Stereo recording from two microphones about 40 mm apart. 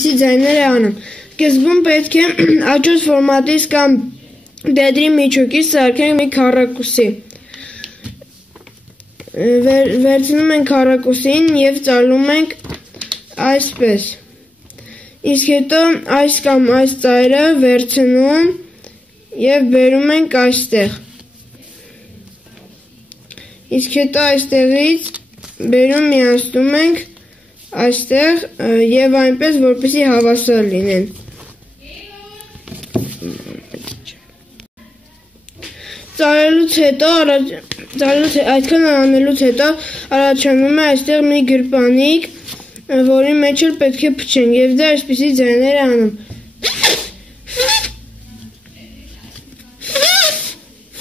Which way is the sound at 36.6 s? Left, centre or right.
Centre.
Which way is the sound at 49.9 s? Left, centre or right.
Left.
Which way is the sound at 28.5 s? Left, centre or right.
Centre.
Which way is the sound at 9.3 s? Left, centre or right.
Left.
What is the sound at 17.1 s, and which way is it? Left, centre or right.
Speech, centre.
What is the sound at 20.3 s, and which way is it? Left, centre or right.
Speech, left.